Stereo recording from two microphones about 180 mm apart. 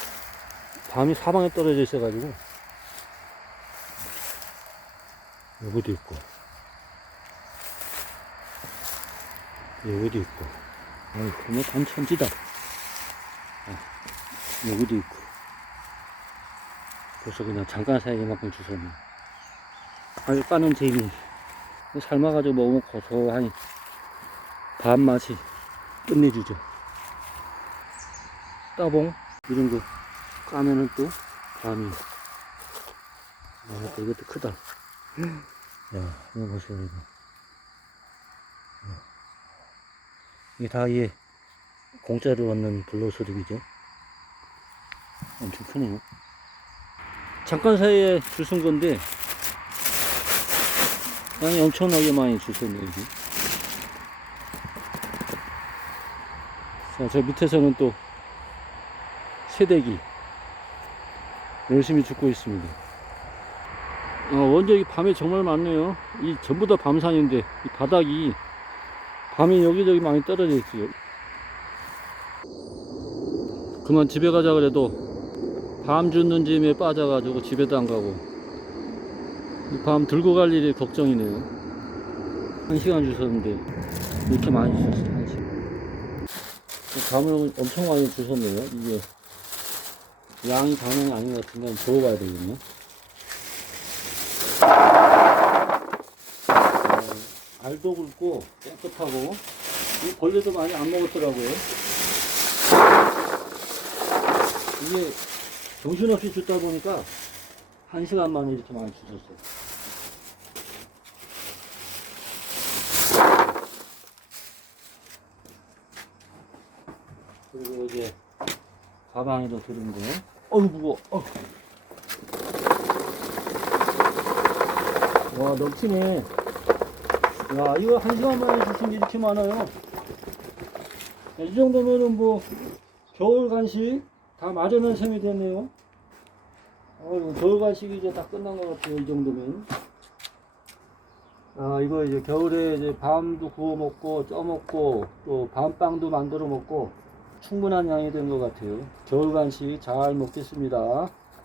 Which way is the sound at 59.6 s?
5° right (ahead or behind).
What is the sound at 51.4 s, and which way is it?
Speech, 5° right (ahead or behind).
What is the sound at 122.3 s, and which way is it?
Vehicle, centre (ahead or behind).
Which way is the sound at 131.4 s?
30° right (ahead or behind).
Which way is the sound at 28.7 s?
Centre (ahead or behind).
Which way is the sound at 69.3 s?
Centre (ahead or behind).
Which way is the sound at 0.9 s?
10° left (ahead or behind).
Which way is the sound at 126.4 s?
5° right (ahead or behind).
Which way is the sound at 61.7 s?
Centre (ahead or behind).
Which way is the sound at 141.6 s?
20° right (ahead or behind).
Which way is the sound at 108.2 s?
40° right (ahead or behind).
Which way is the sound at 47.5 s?
Centre (ahead or behind).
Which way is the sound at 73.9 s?
Centre (ahead or behind).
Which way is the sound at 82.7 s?
5° left (ahead or behind).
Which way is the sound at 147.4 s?
25° right (ahead or behind).